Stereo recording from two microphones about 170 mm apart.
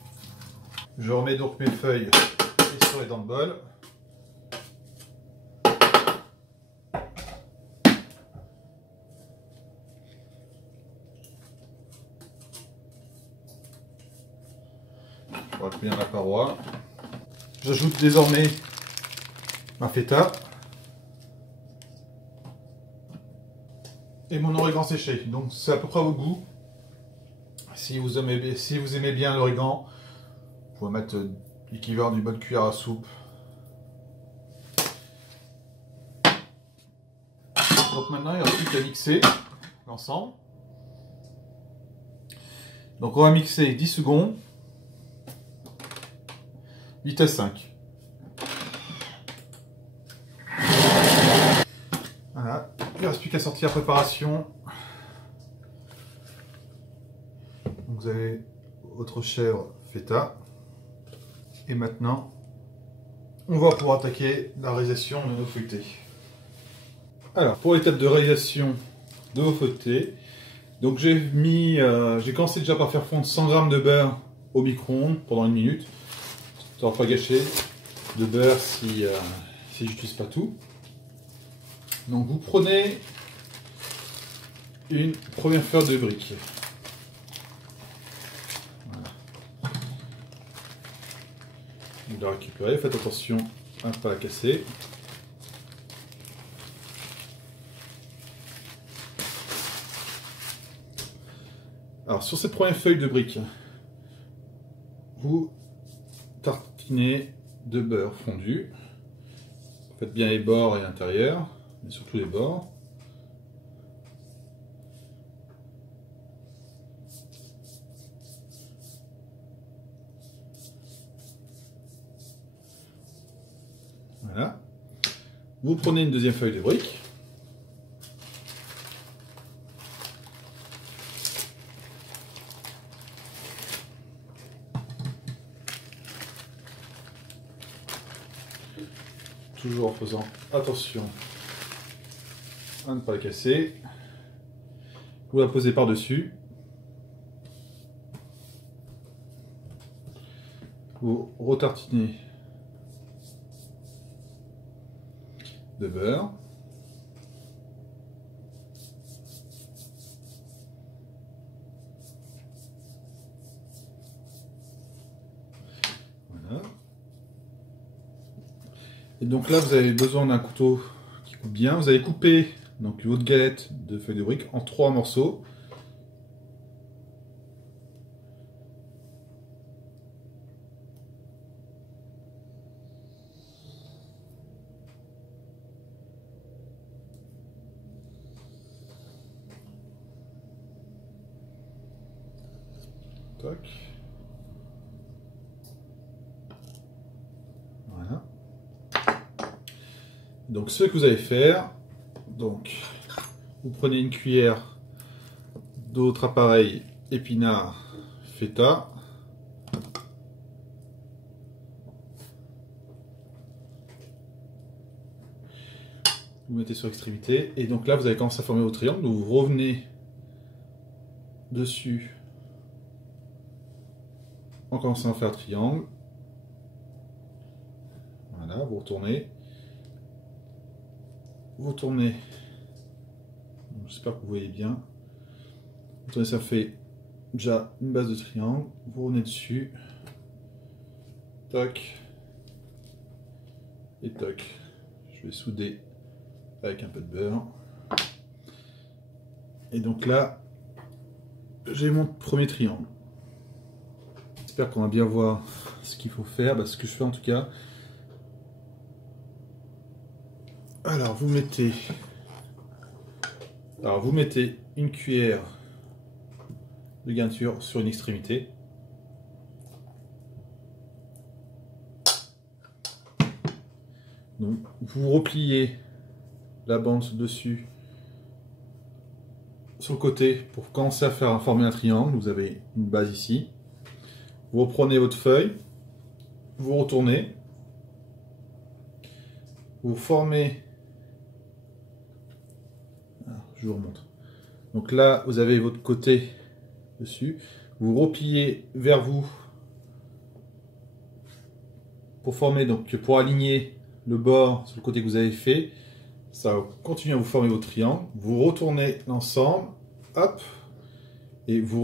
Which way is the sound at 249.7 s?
40° left (ahead or behind).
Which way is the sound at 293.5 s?
30° left (ahead or behind).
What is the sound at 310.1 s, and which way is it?
Speech, 40° left (ahead or behind).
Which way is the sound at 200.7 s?
35° left (ahead or behind).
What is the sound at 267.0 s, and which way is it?
Speech, 35° left (ahead or behind).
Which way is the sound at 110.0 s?
40° left (ahead or behind).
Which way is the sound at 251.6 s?
35° left (ahead or behind).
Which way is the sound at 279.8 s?
35° left (ahead or behind).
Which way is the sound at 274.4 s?
30° left (ahead or behind).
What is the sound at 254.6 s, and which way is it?
Speech, 35° left (ahead or behind).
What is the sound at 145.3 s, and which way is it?
Speech, 30° left (ahead or behind).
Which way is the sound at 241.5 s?
35° left (ahead or behind).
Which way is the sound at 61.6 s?
20° left (ahead or behind).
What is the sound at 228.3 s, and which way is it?
Speech, 35° left (ahead or behind).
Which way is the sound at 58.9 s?
20° left (ahead or behind).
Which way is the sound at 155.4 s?
35° left (ahead or behind).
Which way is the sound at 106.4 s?
35° left (ahead or behind).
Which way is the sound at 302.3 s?
30° left (ahead or behind).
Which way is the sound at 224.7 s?
35° left (ahead or behind).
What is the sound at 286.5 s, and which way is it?
Speech, 35° left (ahead or behind).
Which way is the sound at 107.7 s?
35° left (ahead or behind).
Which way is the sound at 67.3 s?
35° left (ahead or behind).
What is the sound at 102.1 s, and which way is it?
Speech, 35° left (ahead or behind).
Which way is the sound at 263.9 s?
35° left (ahead or behind).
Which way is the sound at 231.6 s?
35° left (ahead or behind).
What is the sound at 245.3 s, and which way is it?
Speech, 30° left (ahead or behind).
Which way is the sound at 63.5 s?
20° left (ahead or behind).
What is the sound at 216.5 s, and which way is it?
Speech, 35° left (ahead or behind).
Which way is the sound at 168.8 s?
35° left (ahead or behind).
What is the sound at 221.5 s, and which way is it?
Speech, 35° left (ahead or behind).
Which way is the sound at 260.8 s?
35° left (ahead or behind).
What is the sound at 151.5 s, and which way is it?
Speech, 35° left (ahead or behind).